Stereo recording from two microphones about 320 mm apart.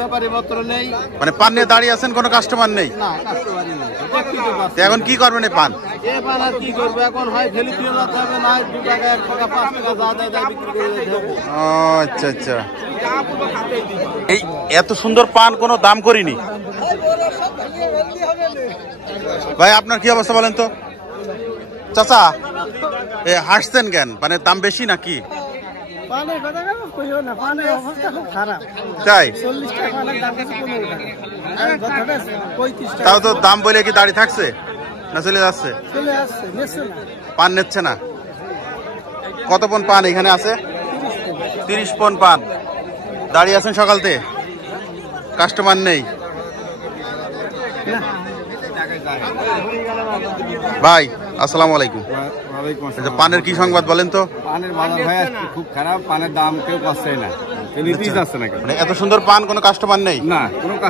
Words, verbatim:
মানে পান নিয়ে দাঁড়িয়ে আছেন, কোনো কাস্টমার নেই? এখন কি করবেন এই পান? আচ্ছা আচ্ছা, এই এত সুন্দর পান কোনো দাম করিনি ভাই। আপনার কি অবস্থা বলেন তো চাচা? এ হাসছেন কেন? মানে দাম বেশি নাকি? তাও তো দাম বলে কি দাঁড়িয়ে থাকছে না চলে যাচ্ছে? পান নিচ্ছে না? কত পন পান এখানে আছে? তিরিশ পন পান। দাঁড়িয়ে আছেন সকালতে, কাস্টমার নেই ভাই। আসসালামু আলাইকুম। পানের কি সংবাদ বলেন তো? পানের বাজার ভাই খুব খারাপ, পানের দাম কেউ পাচ্ছে না, এত সুন্দর পান কোনো কাস্টমার নেই? না, কোনো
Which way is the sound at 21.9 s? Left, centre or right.
Centre.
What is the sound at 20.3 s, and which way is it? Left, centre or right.
Speech, centre.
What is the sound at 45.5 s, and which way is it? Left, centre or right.
A man's voice, centre.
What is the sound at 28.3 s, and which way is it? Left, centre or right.
Speech, centre.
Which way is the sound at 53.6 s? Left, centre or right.
Centre.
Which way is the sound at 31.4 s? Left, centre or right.
Left.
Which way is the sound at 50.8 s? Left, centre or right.
Centre.